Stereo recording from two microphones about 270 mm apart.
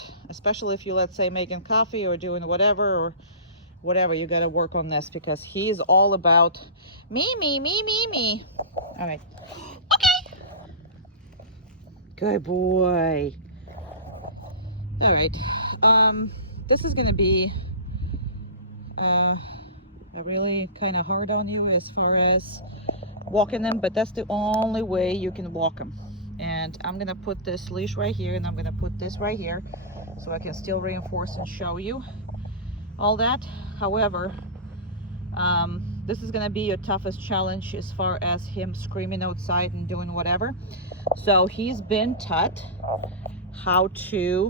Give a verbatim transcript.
especially if you, let's say, making coffee or doing whatever or whatever, you got to work on this because he's all about me, me, me, me, me. All right. Okay. Good boy. All right. Um, this is going to be uh, really kind of hard on you as far as walking them, but that's the only way you can walk them. And I'm going to put this leash right here, and I'm going to put this right here so I can still reinforce and show you all that. However, um, this is going to be your toughest challenge as far as him screaming outside and doing whatever. So he's been taught how to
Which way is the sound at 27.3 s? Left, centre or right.
Centre.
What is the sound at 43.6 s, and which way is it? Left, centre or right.
Speech, centre.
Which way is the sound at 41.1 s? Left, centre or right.
Centre.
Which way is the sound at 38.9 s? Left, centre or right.
Centre.